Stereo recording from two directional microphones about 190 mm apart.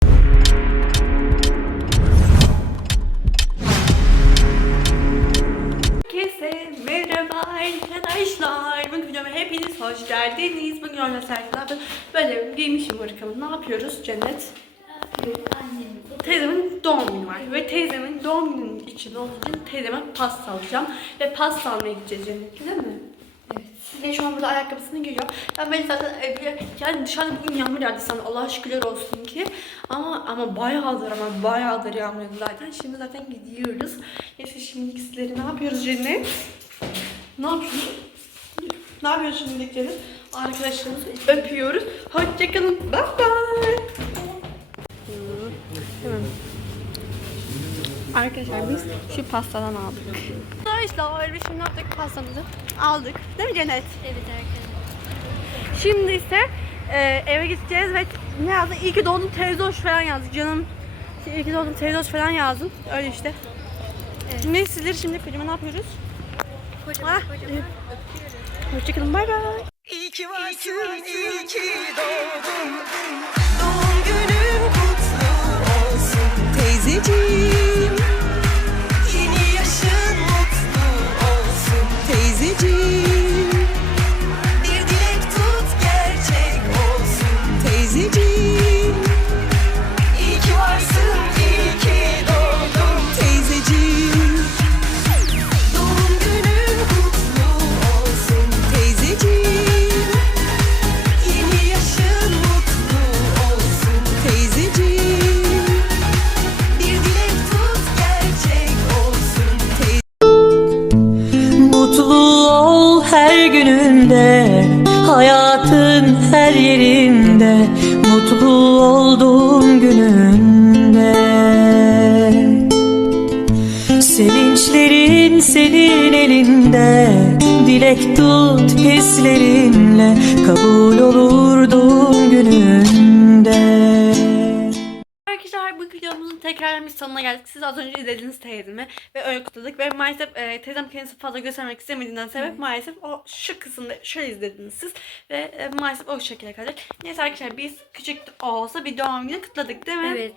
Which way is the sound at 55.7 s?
10° right (ahead or behind).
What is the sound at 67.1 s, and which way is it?
Speech, 10° left (ahead or behind).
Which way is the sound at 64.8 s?
Centre (ahead or behind).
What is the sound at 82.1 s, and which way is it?
Music, centre (ahead or behind).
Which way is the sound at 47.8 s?
25° right (ahead or behind).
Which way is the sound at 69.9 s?
Centre (ahead or behind).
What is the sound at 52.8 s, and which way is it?
Speech, 15° left (ahead or behind).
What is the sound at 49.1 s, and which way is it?
A woman's voice, 5° left (ahead or behind).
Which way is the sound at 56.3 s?
5° right (ahead or behind).